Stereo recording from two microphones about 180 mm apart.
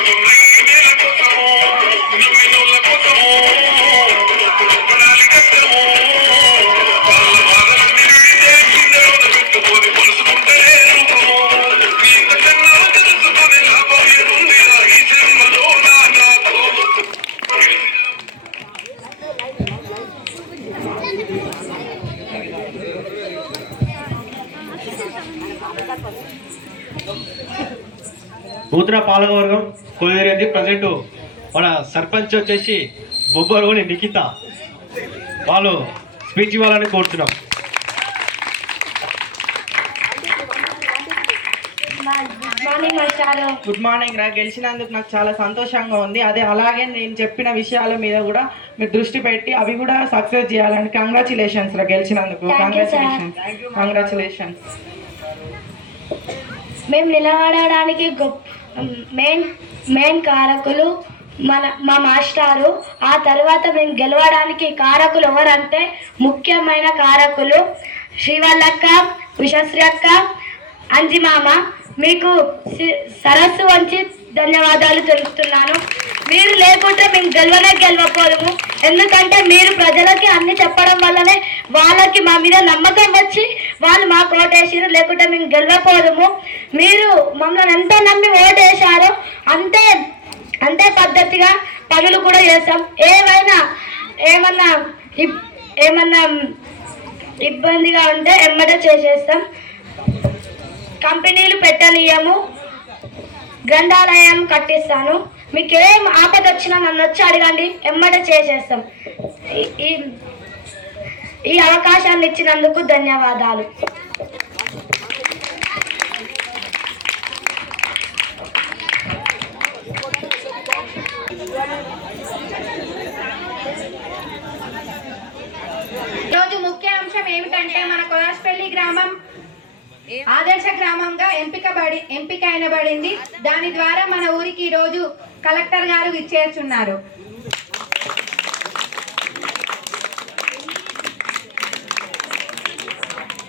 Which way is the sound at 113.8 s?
20° right (ahead or behind).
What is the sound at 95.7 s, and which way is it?
A woman's voice, 55° right (ahead or behind).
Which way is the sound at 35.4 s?
55° right (ahead or behind).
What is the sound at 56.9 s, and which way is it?
A woman's voice, 55° right (ahead or behind).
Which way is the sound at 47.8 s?
55° right (ahead or behind).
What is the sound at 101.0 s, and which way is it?
A woman's voice, 60° right (ahead or behind).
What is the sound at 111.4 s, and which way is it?
A woman's voice, 55° right (ahead or behind).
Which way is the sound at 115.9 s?
55° right (ahead or behind).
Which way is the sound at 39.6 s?
55° right (ahead or behind).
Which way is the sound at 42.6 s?
55° right (ahead or behind).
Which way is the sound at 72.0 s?
55° right (ahead or behind).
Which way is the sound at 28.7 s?
55° right (ahead or behind).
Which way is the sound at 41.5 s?
55° right (ahead or behind).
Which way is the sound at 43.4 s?
55° right (ahead or behind).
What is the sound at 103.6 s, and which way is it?
A woman's voice, 60° right (ahead or behind).